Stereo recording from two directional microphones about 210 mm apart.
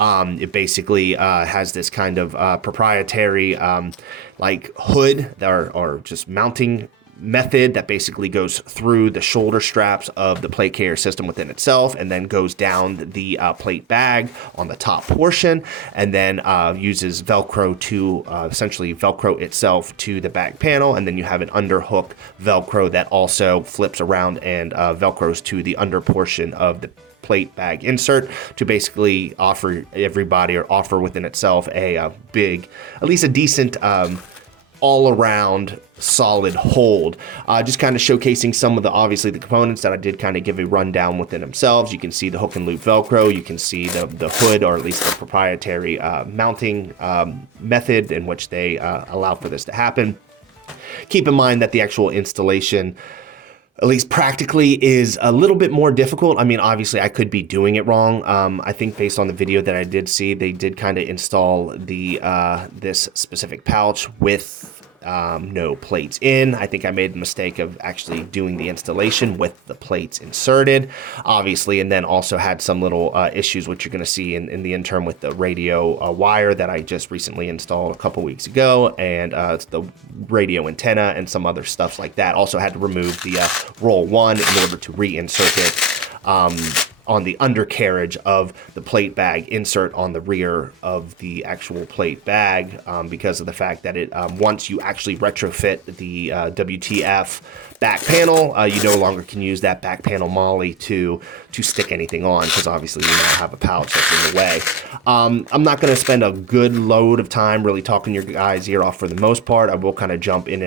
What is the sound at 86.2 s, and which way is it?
Speech, 45° right (ahead or behind).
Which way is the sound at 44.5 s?
40° right (ahead or behind).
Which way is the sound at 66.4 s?
45° right (ahead or behind).